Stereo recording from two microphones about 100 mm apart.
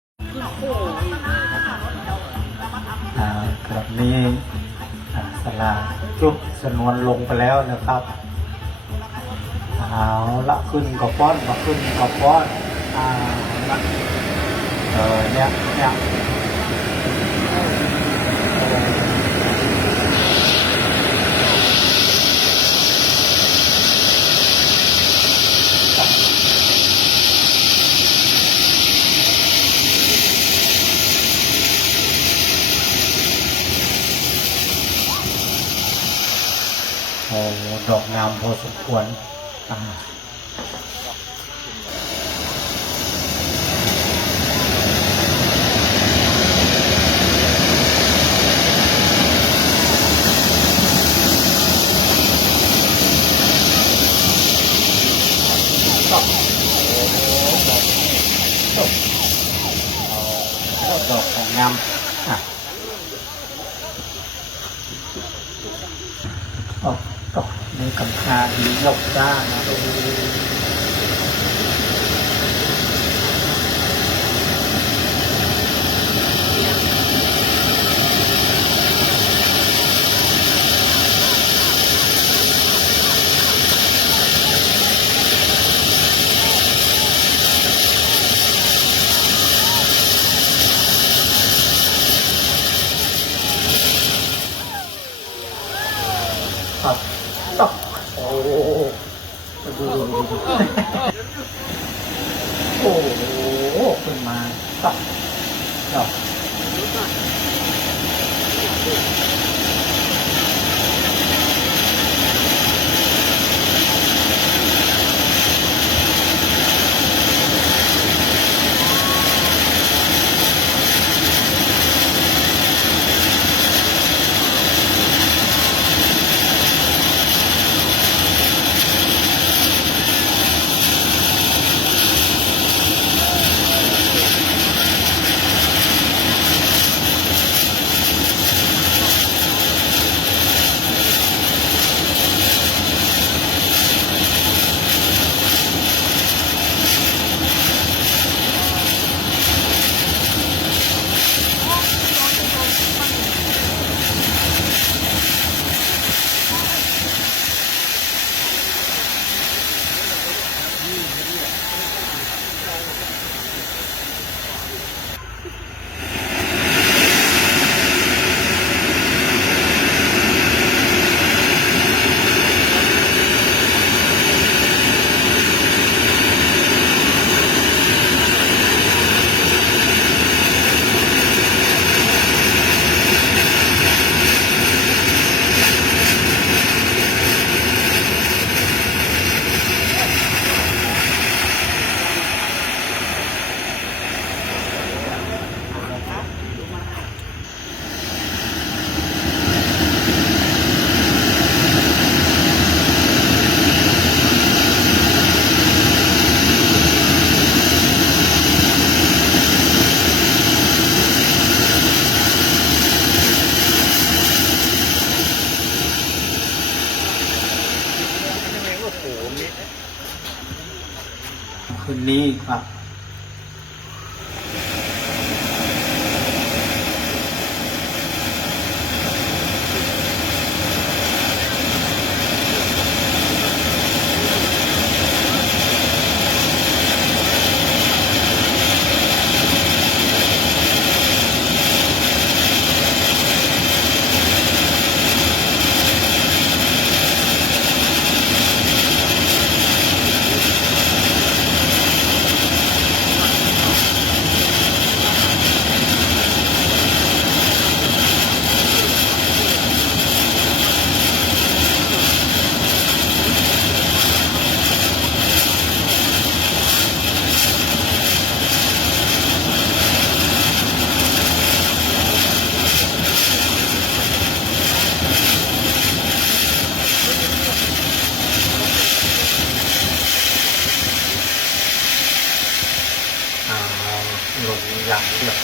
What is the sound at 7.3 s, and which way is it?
Speech, 15° right (ahead or behind).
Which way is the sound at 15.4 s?
Centre (ahead or behind).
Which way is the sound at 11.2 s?
Centre (ahead or behind).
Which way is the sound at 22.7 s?
45° left (ahead or behind).